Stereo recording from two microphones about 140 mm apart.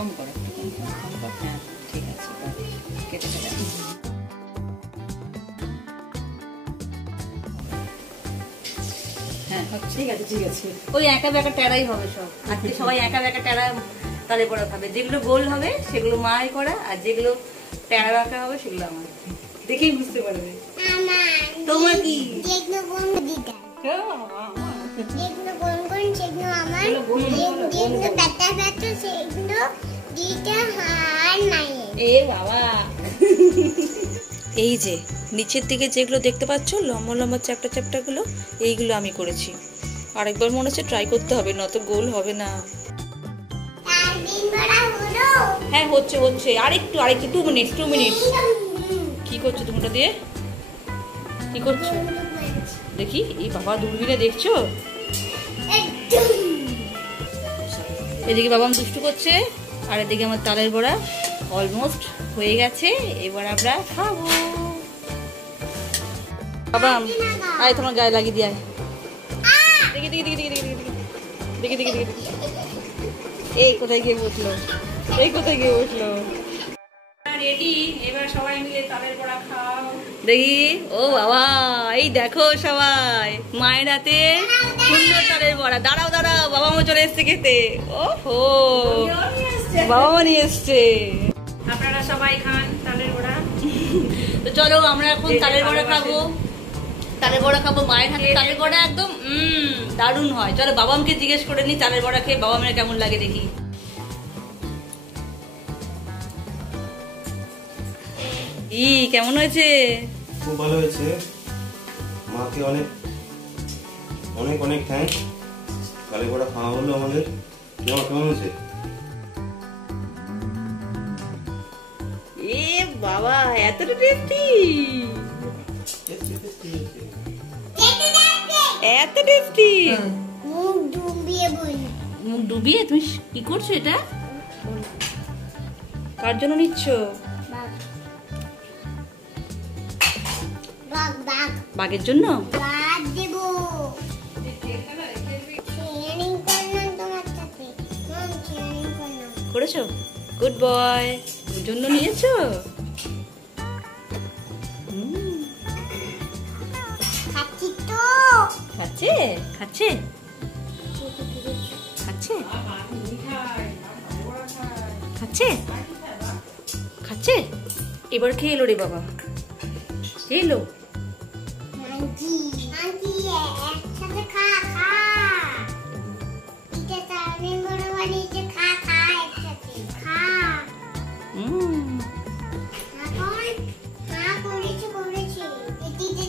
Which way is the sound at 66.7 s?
5° right (ahead or behind).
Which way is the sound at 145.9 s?
5° right (ahead or behind).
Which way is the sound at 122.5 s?
30° left (ahead or behind).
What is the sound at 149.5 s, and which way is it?
Speech, 5° left (ahead or behind).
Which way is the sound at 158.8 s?
30° left (ahead or behind).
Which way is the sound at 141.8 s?
Centre (ahead or behind).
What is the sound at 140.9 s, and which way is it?
Music, 15° right (ahead or behind).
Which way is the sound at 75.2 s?
20° left (ahead or behind).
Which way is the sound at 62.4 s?
15° right (ahead or behind).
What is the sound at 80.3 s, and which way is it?
A woman's voice, 5° right (ahead or behind).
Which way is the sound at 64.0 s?
10° right (ahead or behind).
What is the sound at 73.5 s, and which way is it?
A woman's voice, 20° left (ahead or behind).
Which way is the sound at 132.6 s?
25° left (ahead or behind).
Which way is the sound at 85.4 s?
5° right (ahead or behind).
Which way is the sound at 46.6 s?
Centre (ahead or behind).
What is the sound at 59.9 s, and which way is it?
A woman's voice, 15° right (ahead or behind).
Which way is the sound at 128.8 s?
15° left (ahead or behind).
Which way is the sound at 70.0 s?
10° right (ahead or behind).